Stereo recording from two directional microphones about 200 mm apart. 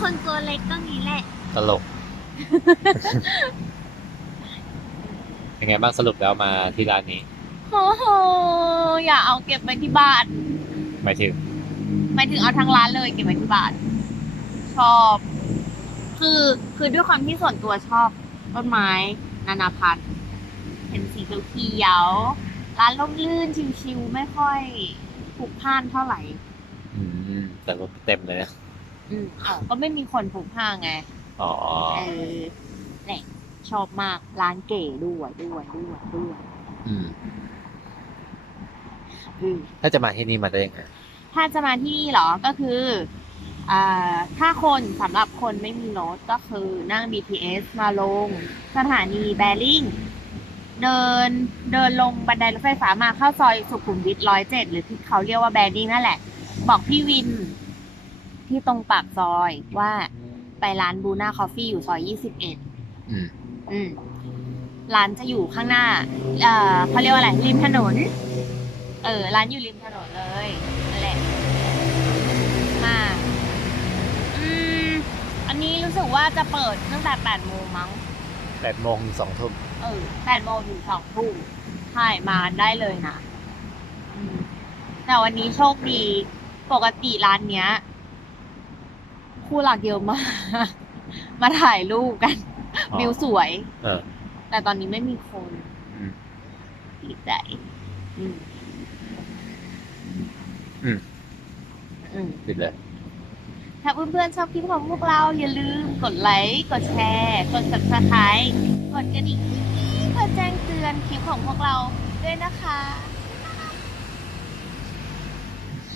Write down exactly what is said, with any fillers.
คนตัวเล็กก็งี้แหละตลกยังไงบ้างสรุปแล้วมาที่ร้านนี้โอ้โหอย่าเอาเก็บไว้ที่บ้านหมายถึงหมายถึงเอาทั้งร้านเลยเก็บไว้ที่บ้านชอบคือคือด้วยความที่ส่วนตัวชอบต้นไม้นานาพันธุ์เห็นสีเขียวร้านร่มรื่นชิวๆไม่ค่อยผูกพันเท่าไหร่อืมแต่รถเต็มเลยนะอืมอ๋อก็ไม่มีคนผูกพันไงอ๋อเออเนี่ยชอบมากร้านเก๋ด้วยด้วยด้วยด้วยอืมอืมถ้าจะมาที่นี่มาได้ยังไงถ้าจะมาที่นี่เหรอก็คืออ่าถ้าคนสำหรับคนไม่มีรถก็คือนั่ง บี ที เอส มาลงสถานีแบริ่งเดินเดินลงบันไดรถไฟฟ้ามาเข้าซอยสุขุมวิทร้อยเจ็ดหรือที่เขาเรียกว่าแบริ่งนั่นแหละบอกพี่วินที่ตรงปากซอยว่าไปร้านบูน่าคอฟฟี่อยู่ซอยยี่สิบเอ็ดอืมอืมร้านจะอยู่ข้างหน้าเอ่อเขาเรียกว่าอะไรริมถนนเออร้านอยู่ริมถนนเลยนั่นแหละมาอืมอันนี้รู้สึกว่าจะเปิดตั้งแต่แปดโมงมั้งแปดโมงถึงสองทุ่มเออแปดโมงถึงสองทุ่มใช่มาได้เลยนะอืมแต่วันนี้โชคดีปกติร้านเนี้ยคู่หลักเยอะมากมาถ่ายรูปกันวิวสวยเออแต่ตอนนี้ไม่มีคนดีใจอืมอืมอืมติดเลยถ้าเพื่อนๆชอบคลิปของพวกเราอย่าลืมกดไลค์กดแชร์กด ซับสไครบ์ กดกระดิ่งเพื่อแจ้งเตือนคลิปของพวกเราด้วยนะคะ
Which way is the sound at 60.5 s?
5° right (ahead or behind).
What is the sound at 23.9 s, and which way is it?
Speech, 5° right (ahead or behind).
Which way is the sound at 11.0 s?
35° right (ahead or behind).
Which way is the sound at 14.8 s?
Centre (ahead or behind).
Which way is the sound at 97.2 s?
5° right (ahead or behind).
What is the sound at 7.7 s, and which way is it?
Speech, 5° right (ahead or behind).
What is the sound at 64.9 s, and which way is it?
Speech, 5° right (ahead or behind).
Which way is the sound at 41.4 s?
5° right (ahead or behind).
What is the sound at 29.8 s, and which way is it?
Grunt, 25° right (ahead or behind).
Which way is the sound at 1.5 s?
15° right (ahead or behind).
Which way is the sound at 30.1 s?
5° right (ahead or behind).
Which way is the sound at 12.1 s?
Centre (ahead or behind).